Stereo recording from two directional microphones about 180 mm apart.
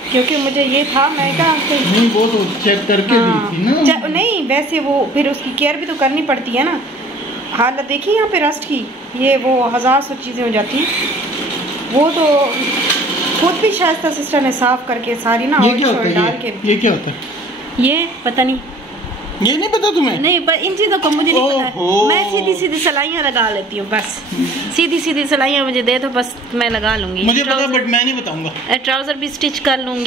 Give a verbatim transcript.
क्योंकि मुझे ये था, मैं क्या नहीं वो तो चेक करके दी थी ना। नहीं वैसे वो फिर उसकी केयर भी तो करनी पड़ती है ना। हालत देखिए यहाँ पे रस्ट की, ये वो हजार सौ चीज़ें हो जाती हैं। वो तो खुद भी शायस्ता सिस्टर ने साफ करके सारी ना ऑयल डाल के। ये क्या होता है? ये पता नहीं, ये नहीं पता तुम्हें? नहीं, इन चीजों को मुझे नहीं पता। मैं सीधी सीधी सलाइयाँ लगा लेती हूँ बस। सीधी सीधी सलाइयाँ मुझे दे दो बस, मैं लगा लूंगी। मुझे पता बट मैं नहीं बताऊंगा। ट्राउजर भी स्टिच कर लूंगी।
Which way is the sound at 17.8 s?
15° right (ahead or behind).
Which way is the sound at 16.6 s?
45° left (ahead or behind).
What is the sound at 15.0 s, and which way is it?
A woman's voice, 10° right (ahead or behind).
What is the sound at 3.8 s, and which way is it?
A woman's voice, 10° right (ahead or behind).